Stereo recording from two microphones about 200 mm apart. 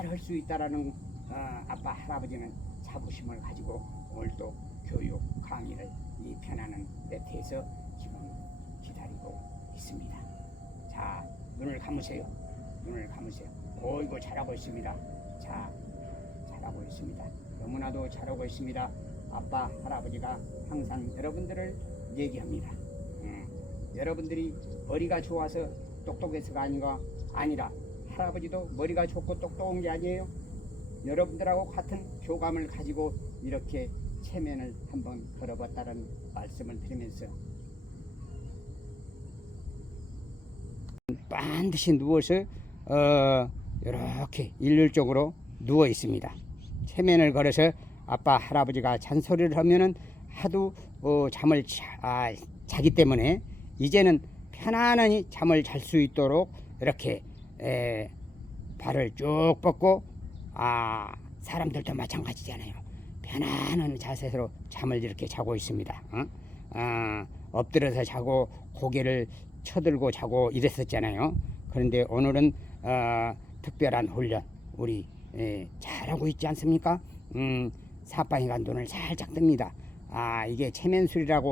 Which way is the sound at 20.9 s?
45° left (ahead or behind).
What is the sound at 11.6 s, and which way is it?
Speech, 45° left (ahead or behind).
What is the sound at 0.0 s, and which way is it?
Speech, 45° left (ahead or behind).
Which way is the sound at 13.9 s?
45° left (ahead or behind).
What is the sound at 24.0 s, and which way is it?
Speech, 45° left (ahead or behind).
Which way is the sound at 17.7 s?
45° left (ahead or behind).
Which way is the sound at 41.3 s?
10° left (ahead or behind).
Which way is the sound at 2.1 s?
35° left (ahead or behind).